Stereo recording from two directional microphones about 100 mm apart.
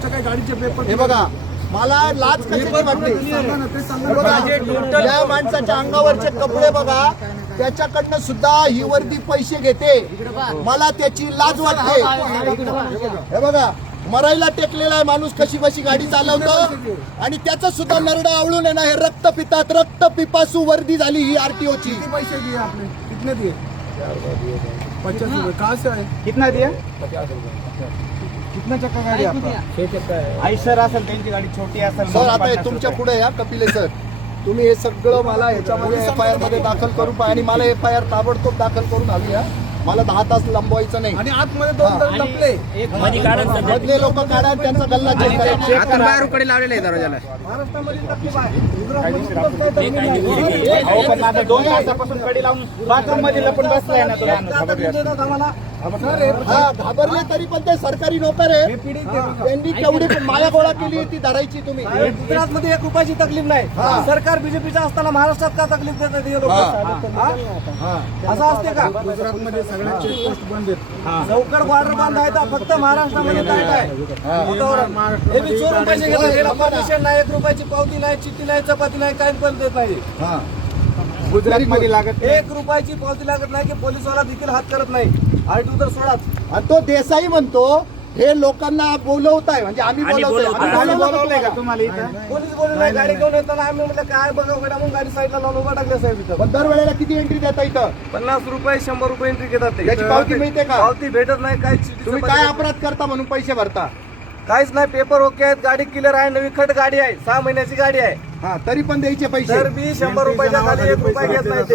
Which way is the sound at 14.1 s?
55° right (ahead or behind).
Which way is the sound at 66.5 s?
65° right (ahead or behind).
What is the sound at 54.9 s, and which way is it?
Speech, 80° right.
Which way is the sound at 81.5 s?
50° right (ahead or behind).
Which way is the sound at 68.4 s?
55° right (ahead or behind).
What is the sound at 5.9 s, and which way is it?
A man's voice, 30° right (ahead or behind).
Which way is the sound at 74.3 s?
60° right (ahead or behind).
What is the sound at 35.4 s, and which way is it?
Speech, 60° right (ahead or behind).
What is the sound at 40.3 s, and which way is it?
Speech, 65° right (ahead or behind).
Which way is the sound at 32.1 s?
60° right (ahead or behind).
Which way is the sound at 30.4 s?
35° right (ahead or behind).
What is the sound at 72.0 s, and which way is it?
Speech, 65° right (ahead or behind).